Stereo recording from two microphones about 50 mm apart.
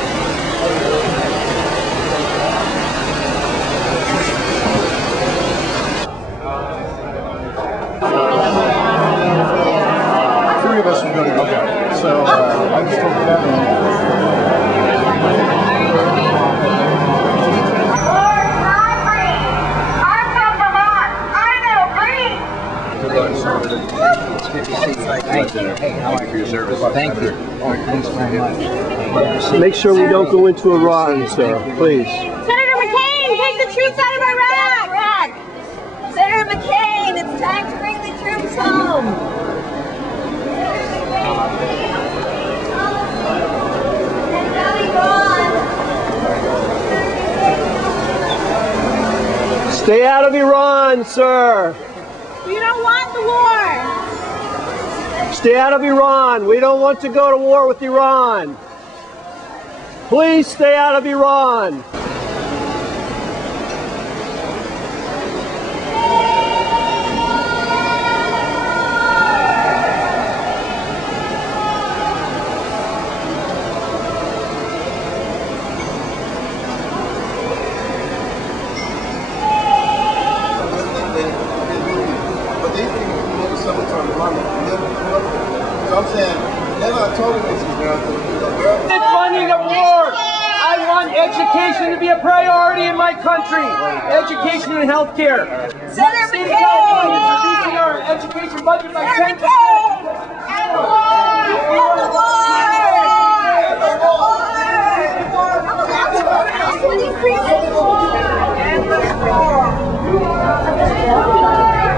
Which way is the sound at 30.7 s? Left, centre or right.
Right.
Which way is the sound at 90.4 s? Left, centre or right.
Centre.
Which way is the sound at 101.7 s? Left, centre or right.
Centre.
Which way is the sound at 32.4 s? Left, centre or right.
Centre.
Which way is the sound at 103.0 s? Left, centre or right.
Centre.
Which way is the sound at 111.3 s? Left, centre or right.
Centre.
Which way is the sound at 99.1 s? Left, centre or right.
Centre.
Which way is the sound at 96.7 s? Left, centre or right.
Centre.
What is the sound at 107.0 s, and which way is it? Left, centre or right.
Speech, centre.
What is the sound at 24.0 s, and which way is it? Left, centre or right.
Speech, centre.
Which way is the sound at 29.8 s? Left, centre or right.
Right.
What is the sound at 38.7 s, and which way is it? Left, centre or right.
Speech, centre.